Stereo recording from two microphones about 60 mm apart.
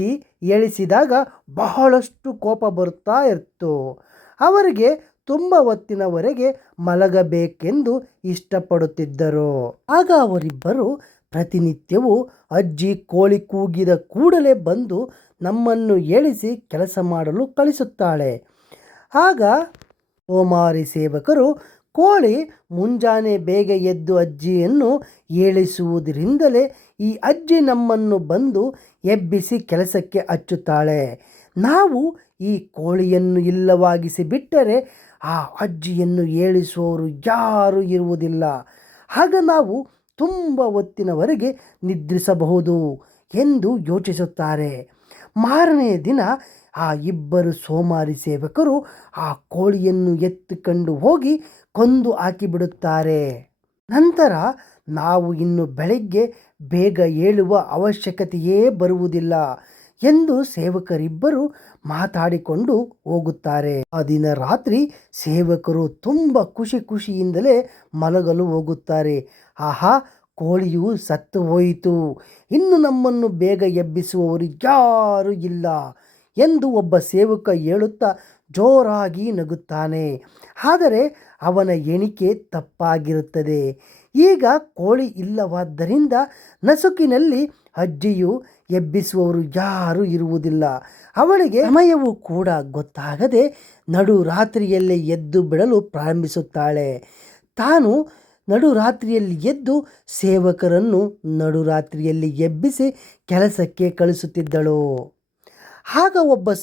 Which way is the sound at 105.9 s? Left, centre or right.
Centre.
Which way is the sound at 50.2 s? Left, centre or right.
Left.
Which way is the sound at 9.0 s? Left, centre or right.
Left.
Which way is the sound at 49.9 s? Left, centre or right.
Centre.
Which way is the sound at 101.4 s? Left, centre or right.
Centre.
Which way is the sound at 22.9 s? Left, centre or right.
Left.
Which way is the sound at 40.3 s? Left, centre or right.
Centre.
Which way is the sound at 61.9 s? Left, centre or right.
Left.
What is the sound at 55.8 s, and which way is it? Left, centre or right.
Speech, left.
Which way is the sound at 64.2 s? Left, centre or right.
Left.